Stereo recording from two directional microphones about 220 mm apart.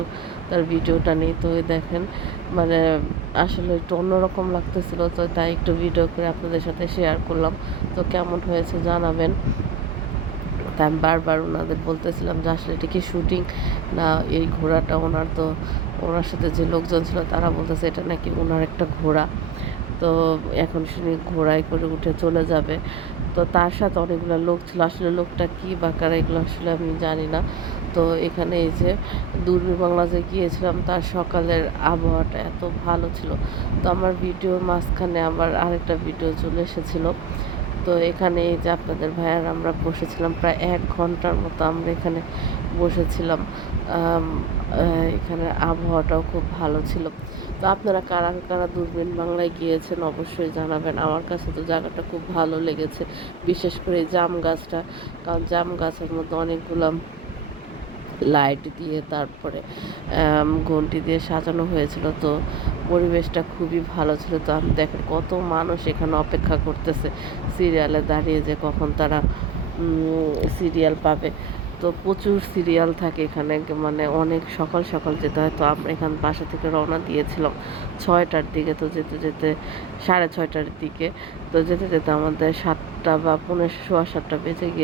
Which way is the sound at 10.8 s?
20° right (ahead or behind).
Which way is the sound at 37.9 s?
20° right (ahead or behind).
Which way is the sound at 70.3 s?
25° right (ahead or behind).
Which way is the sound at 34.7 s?
20° right (ahead or behind).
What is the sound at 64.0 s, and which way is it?
Speech, 20° right (ahead or behind).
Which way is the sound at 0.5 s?
20° right (ahead or behind).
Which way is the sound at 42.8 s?
20° right (ahead or behind).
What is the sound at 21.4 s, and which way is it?
Speech, 25° right (ahead or behind).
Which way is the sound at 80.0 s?
25° right (ahead or behind).